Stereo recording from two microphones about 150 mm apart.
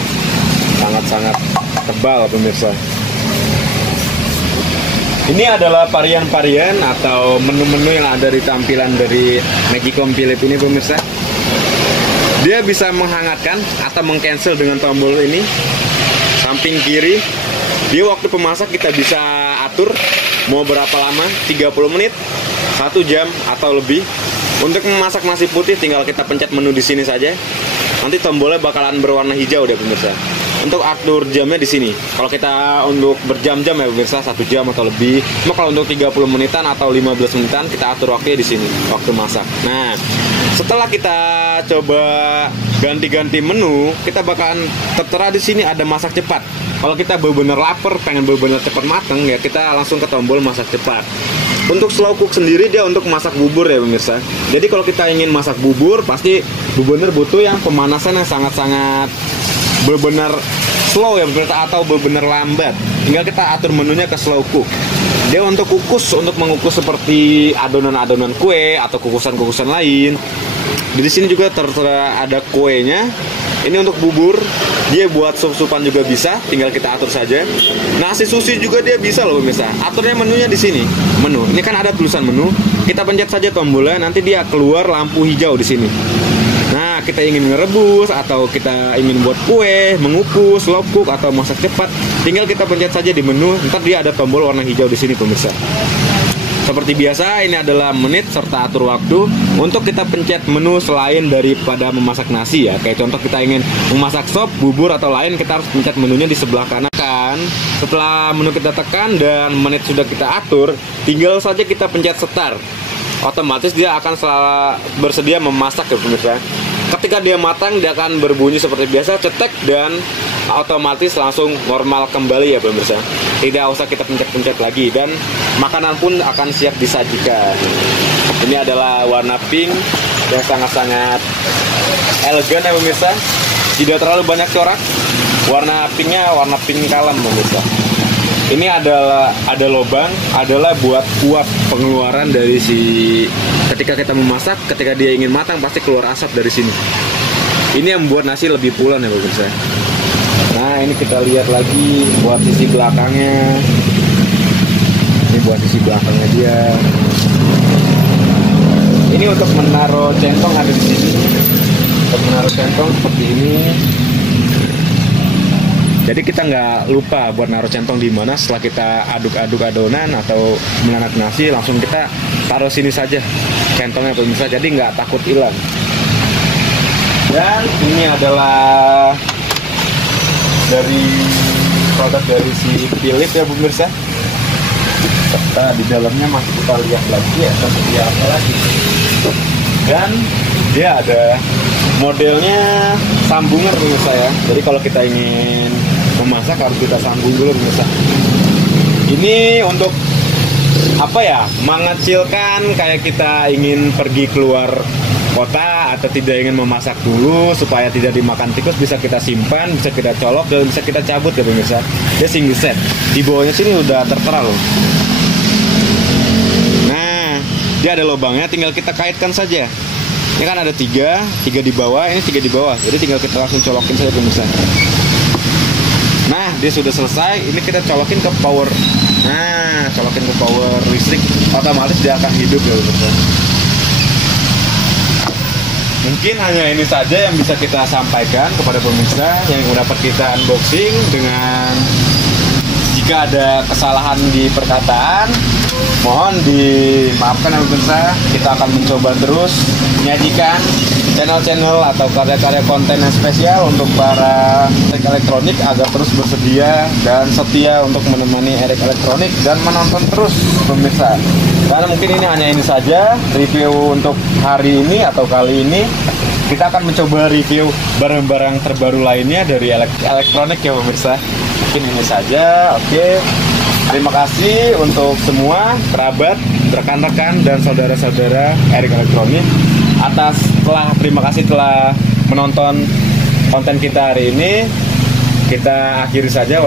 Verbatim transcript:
sangat-sangat tebal pemirsa. Ini adalah varian-varian atau menu-menu yang ada di tampilan dari Magicom Philips ini pemirsa. Dia bisa menghangatkan atau meng-cancel dengan tombol ini. Samping kiri, dia waktu pemasak kita bisa atur mau berapa lama, tiga puluh menit, satu jam atau lebih. Untuk memasak nasi putih tinggal kita pencet menu di sini saja. Nanti tombolnya bakalan berwarna hijau deh pemirsa. Untuk atur jamnya di sini. Kalau kita untuk berjam-jam ya pemirsa, satu jam atau lebih. Cuma kalau untuk tiga puluh menitan atau lima belas menitan kita atur waktunya di sini, waktu masak. Nah, setelah kita coba ganti-ganti menu, kita bakalan tertera di sini ada masak cepat. Kalau kita benar-benar lapar, pengen benar-benar cepat mateng ya, kita langsung ke tombol masak cepat. Untuk slow cook sendiri dia untuk masak bubur ya pemirsa. Jadi kalau kita ingin masak bubur, pasti benar-benar butuh yang pemanasan yang sangat-sangat benar-benar slow ya pemirsa, atau benar-benar lambat. Tinggal kita atur menunya ke slow cook. Dia untuk kukus, untuk mengukus seperti adonan-adonan kue atau kukusan-kukusan lain. Di sini juga tertera ada kuenya. Ini untuk bubur, dia buat sup-supan juga bisa, tinggal kita atur saja. Nasi sushi juga dia bisa loh pemirsa. Aturnya menunya di sini. Menu. Ini kan ada tulisan menu. Kita pencet saja tombolnya, nanti dia keluar lampu hijau di sini. Nah, kita ingin ngerebus atau kita ingin buat kue, mengukus, slow cook atau masak cepat, tinggal kita pencet saja di menu. Ntar dia ada tombol warna hijau di sini pemirsa. Seperti biasa, ini adalah menit serta atur waktu untuk kita pencet menu selain daripada memasak nasi ya. Kayak contoh kita ingin memasak sop, bubur atau lain, kita harus pencet menunya di sebelah kanan kan. Setelah menu kita tekan dan menit sudah kita atur, tinggal saja kita pencet start. Otomatis dia akan selalu bersedia memasak ya pemirsa. Ketika dia matang, dia akan berbunyi seperti biasa, cetek, dan otomatis langsung normal kembali ya pemirsa. Tidak usah kita pencet-pencet lagi, dan makanan pun akan siap disajikan. Ini adalah warna pink yang sangat-sangat elegan ya pemirsa. Tidak terlalu banyak corak. Warna pinknya warna pink kalem pemirsa. Ini adalah ada lubang, adalah buat kuat pengeluaran dari si ketika kita memasak, ketika dia ingin matang pasti keluar asap dari sini. Ini yang membuat nasi lebih pulen ya pemirsa. Nah, ini kita lihat lagi buat sisi belakangnya. Ini buat sisi belakangnya dia. Ini untuk menaruh centong ada di sini. Untuk menaruh centong seperti ini. Jadi kita nggak lupa buat naruh centong di mana setelah kita aduk-aduk adonan atau menanak nasi, langsung kita taruh sini saja centongnya pemirsa. Jadi nggak takut hilang. Dan ini adalah dari produk dari si Philips ya pemirsa. Serta di dalamnya masih kita lihat lagi ya seperti apa lagi. Dan dia ada modelnya sambungan pemirsa ya. Jadi kalau kita ingin memasak harus kita sambung dulu pemirsa. Ini untuk apa ya? Mengecilkan kayak kita ingin pergi keluar kota atau tidak ingin memasak dulu supaya tidak dimakan tikus, bisa kita simpan, bisa kita colok dan bisa kita cabut ya pemirsa. Dia single set. Di bawahnya sini udah tertera loh. Nah, dia ada lubangnya, tinggal kita kaitkan saja. Ini kan ada tiga, tiga di bawah, ini tiga di bawah. Jadi tinggal kita langsung colokin saja pemirsa. Nah, dia sudah selesai. Ini kita colokin ke power. Nah, colokin ke power listrik, otomatis dia akan hidup ya pemirsa. Mungkin hanya ini saja yang bisa kita sampaikan kepada pemirsa yang dapat kita unboxing. Dengan jika ada kesalahan di perkataan, mohon dimaafkan ya pemirsa. Kita akan mencoba terus menyajikan channel-channel atau karya-karya konten yang spesial untuk para Erik Elektronik agar terus bersedia dan setia untuk menemani Erik Elektronik dan menonton terus pemirsa. Karena mungkin ini hanya ini saja review untuk hari ini atau kali ini. Kita akan mencoba review barang-barang terbaru lainnya dari elektronik ya pemirsa. Mungkin ini saja. Oke. Terima kasih untuk semua kerabat, rekan-rekan dan saudara-saudara Erik Elektronik atas telah terima kasih telah menonton konten kita hari ini. Kita akhiri saja.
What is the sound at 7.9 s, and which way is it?
Speech, 75° right (ahead or behind).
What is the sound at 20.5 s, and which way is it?
Speech, 65° right (ahead or behind).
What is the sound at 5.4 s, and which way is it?
Speech, 45° right (ahead or behind).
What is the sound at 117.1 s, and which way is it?
Speech, 45° right (ahead or behind).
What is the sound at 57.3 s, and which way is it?
Speech, 45° right (ahead or behind).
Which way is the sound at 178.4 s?
50° right (ahead or behind).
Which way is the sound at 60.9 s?
50° right (ahead or behind).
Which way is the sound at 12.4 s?
90° right.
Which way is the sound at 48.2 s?
60° right (ahead or behind).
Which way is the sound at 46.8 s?
50° right (ahead or behind).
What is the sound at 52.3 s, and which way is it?
Speech, 55° right (ahead or behind).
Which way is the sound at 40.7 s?
55° right (ahead or behind).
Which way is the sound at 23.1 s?
60° right (ahead or behind).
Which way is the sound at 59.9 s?
60° right (ahead or behind).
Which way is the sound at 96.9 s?
60° right (ahead or behind).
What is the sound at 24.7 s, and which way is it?
Speech, 50° right (ahead or behind).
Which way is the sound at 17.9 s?
55° right (ahead or behind).